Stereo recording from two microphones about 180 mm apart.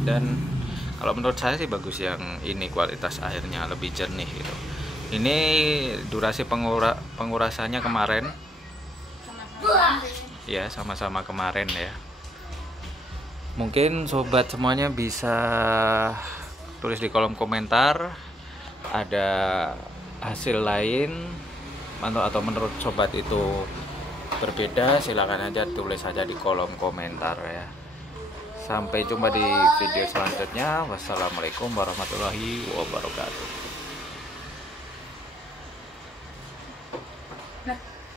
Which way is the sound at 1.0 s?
Centre (ahead or behind).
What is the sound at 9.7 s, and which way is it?
Speech, centre (ahead or behind).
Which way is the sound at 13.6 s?
35° right (ahead or behind).